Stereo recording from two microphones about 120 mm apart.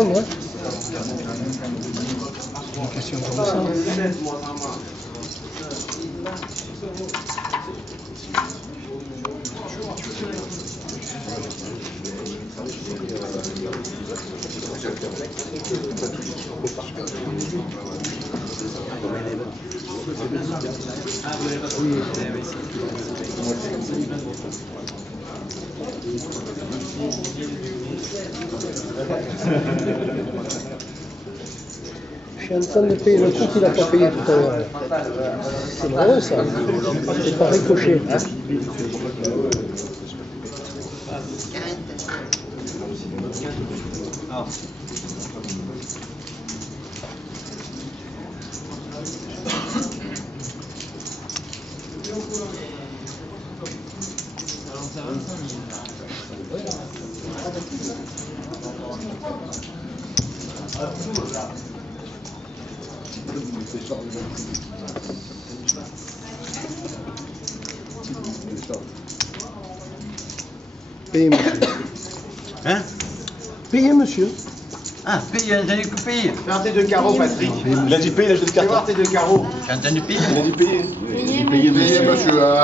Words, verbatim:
Ouais. Une question comme ça. Je suis en train de payer le truc qu'il n'a pas payé tout à l'heure. C'est drôle ça. C'est pas ricochet. Hein? Payez, monsieur. Hein? Payez, monsieur. Ah, payez, j'ai entendu payer. Fais un T deux carreaux, Patrick. Il a dit payer, il a dit de carreaux. Fais voir T deux carreaux. J'ai entendu payer. Il a dit payer. Payez, monsieur.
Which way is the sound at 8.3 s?
5° left (ahead or behind).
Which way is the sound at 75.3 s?
5° left (ahead or behind).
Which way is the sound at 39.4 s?
Centre (ahead or behind).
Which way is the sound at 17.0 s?
20° left (ahead or behind).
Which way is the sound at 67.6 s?
Centre (ahead or behind).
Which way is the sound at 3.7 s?
20° left (ahead or behind).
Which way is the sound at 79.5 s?
20° left (ahead or behind).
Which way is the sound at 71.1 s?
5° left (ahead or behind).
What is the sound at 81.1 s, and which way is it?
A man's voice, 15° left (ahead or behind).